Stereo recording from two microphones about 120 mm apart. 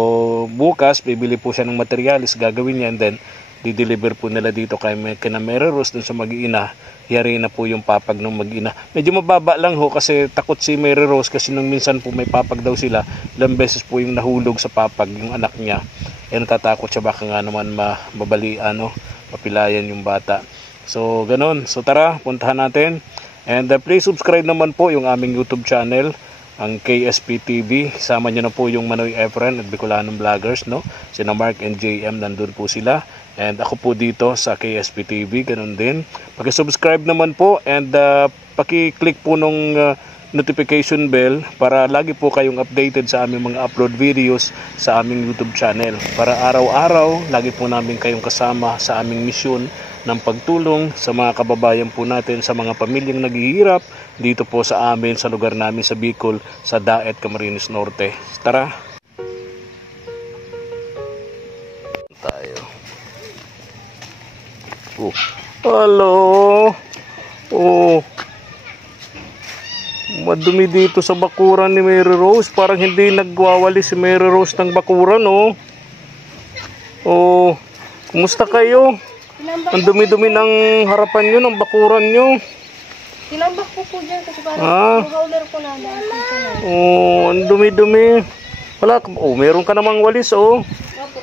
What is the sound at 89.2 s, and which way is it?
Speech, 10° right (ahead or behind).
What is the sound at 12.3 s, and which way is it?
Speech, 10° right (ahead or behind).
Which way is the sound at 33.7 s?
5° right (ahead or behind).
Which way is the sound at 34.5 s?
20° right (ahead or behind).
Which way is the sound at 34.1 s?
30° right (ahead or behind).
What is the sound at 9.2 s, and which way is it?
Speech, 10° right (ahead or behind).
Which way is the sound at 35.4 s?
15° right (ahead or behind).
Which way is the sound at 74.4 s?
20° right (ahead or behind).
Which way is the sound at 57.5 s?
25° right (ahead or behind).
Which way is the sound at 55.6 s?
25° right (ahead or behind).